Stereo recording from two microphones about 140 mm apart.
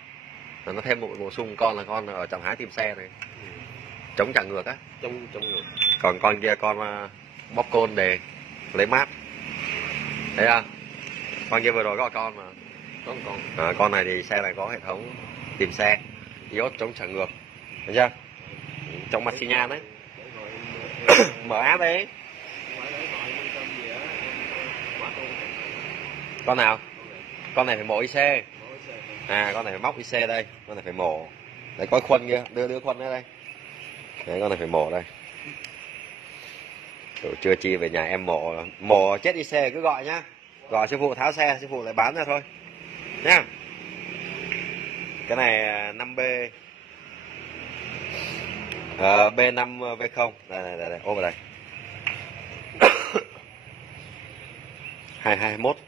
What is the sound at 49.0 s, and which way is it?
Speech, 35° left (ahead or behind).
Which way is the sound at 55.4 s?
30° left (ahead or behind).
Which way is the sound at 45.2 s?
15° left (ahead or behind).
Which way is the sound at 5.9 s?
15° left (ahead or behind).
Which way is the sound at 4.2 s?
10° left (ahead or behind).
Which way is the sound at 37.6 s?
10° left (ahead or behind).